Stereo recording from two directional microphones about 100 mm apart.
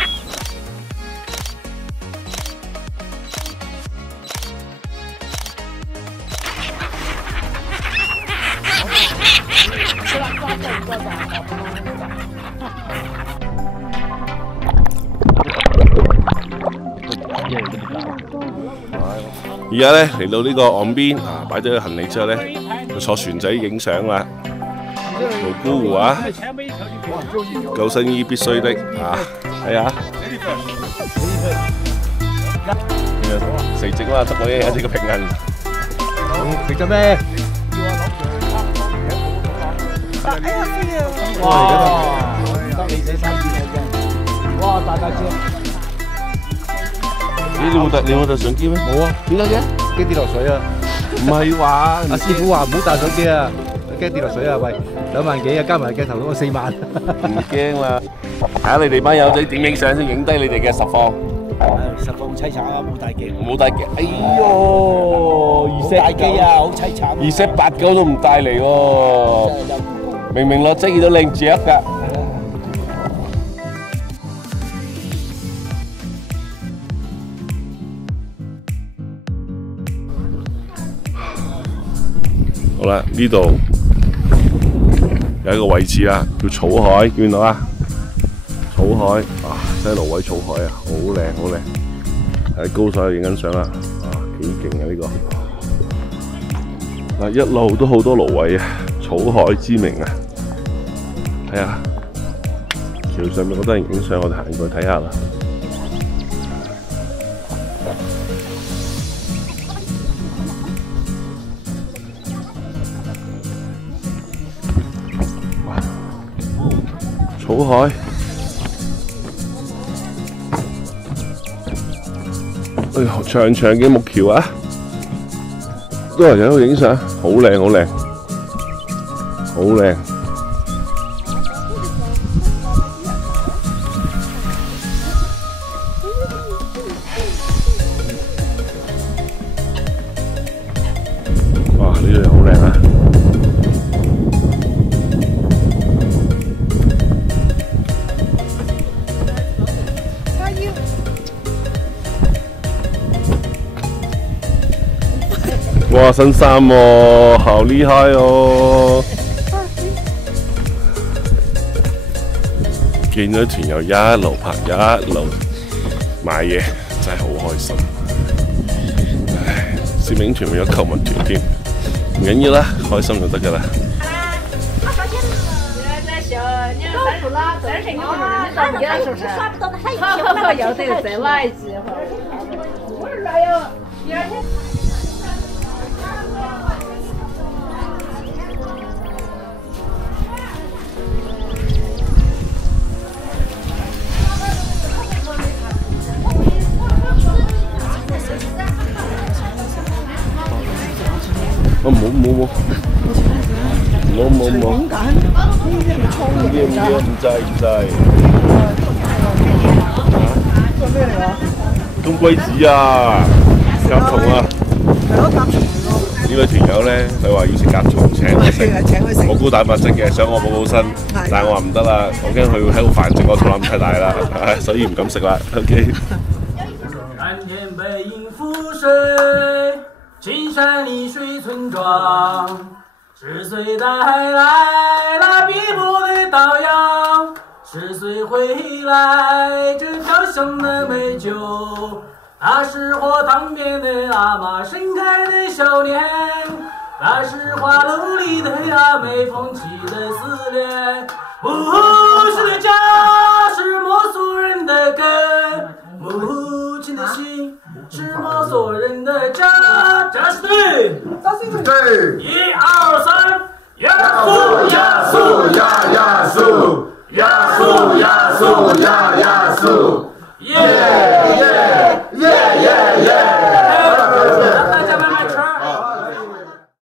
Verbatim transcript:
而家咧嚟到呢個岸邊啊，擺低個行李之後咧，就坐船仔影相啦。瀘沽湖啊，救生衣必須的啊！睇下，四隻啦，得我一隻個平衡。食咗咩？哇！得你寫三字嚟嘅，哇！大大隻。你你冇帶你冇帶相機咩？冇啊，點解嘅？驚跌落水啊！唔係話阿師傅話唔好帶相機啊，驚跌落水啊！喂，兩萬幾啊，加埋鏡頭都四萬。唔驚啦，睇下你哋班友仔點影相先，影低你哋嘅實況。實況凄慘啊！冇帶鏡，冇帶鏡。哎呦，二 set 帶機啊，好凄慘。二 set 八九都唔帶嚟喎，明明落機見到靚雀㗎。好啦，呢度有一個位置啦，叫草海，見到啊？草海啊，西蘆葦草海啊，好靚好靚，喺高手影緊相啦，啊幾勁啊呢個！嗱一路都好多蘆葦啊，草海之名啊，睇下橋上面好多人影相，我哋行過去睇下啦。草海，哎呀，長長嘅木橋啊，都係喺度影相，好靚好靚，好靚。哇！呢度好靚啊！哇，新衫喎，好厲害哦！見咗團友一路拍一路買嘢，真係好開心。唉，攝影團變咗購物團添，唔緊要啦，開心就得㗎啦。啊冇冇冇，冇冇冇。點解？呢啲唔錯嘅。唔要唔制唔制。個咩嚟㗎？金龜子啊，甲蟲啊。係咯，甲蟲嚟咯。呢位團友咧，佢話要食甲蟲，請佢食。我高蛋白質嘅，想我補補身，但係我話唔得啦，我驚佢會喺度繁殖，我肚腩太大啦，所以唔敢食啦。OK。蓝天背影覆水。青山绿水村庄，十岁带来了闭目的羔羊，十岁回来这飘香的美酒，那是荷塘边的阿妈盛开的笑脸，那是花楼里的阿妹风起的思念，牧师的家是摩梭人的根，母亲的心是摩梭人的家，这是对，这是对，一二三，亚速亚速亚亚速，亚速亚速亚亚速，耶耶耶耶耶。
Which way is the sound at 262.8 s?
35° right (ahead or behind).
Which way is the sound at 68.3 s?
45° right (ahead or behind).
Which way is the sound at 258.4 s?
25° right (ahead or behind).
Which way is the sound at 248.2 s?
30° right (ahead or behind).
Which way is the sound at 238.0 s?
30° right (ahead or behind).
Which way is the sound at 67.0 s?
90° right.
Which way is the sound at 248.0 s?
35° right (ahead or behind).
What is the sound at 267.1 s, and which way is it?
Battle cry, 35° right (ahead or behind).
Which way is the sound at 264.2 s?
25° right (ahead or behind).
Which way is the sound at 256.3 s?
15° right (ahead or behind).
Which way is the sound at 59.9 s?
40° right (ahead or behind).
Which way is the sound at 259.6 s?
30° right (ahead or behind).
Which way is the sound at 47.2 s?
Centre (ahead or behind).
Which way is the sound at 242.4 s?
30° right (ahead or behind).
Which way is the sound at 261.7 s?
35° right (ahead or behind).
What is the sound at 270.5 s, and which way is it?
Battle cry, 35° right (ahead or behind).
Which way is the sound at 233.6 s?
30° right (ahead or behind).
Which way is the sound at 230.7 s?
30° right (ahead or behind).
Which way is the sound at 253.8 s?
25° right (ahead or behind).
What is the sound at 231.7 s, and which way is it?
Singing, 30° right (ahead or behind).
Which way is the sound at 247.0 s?
30° right (ahead or behind).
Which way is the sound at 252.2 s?
30° right (ahead or behind).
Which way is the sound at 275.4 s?
30° right (ahead or behind).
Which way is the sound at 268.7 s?
35° right (ahead or behind).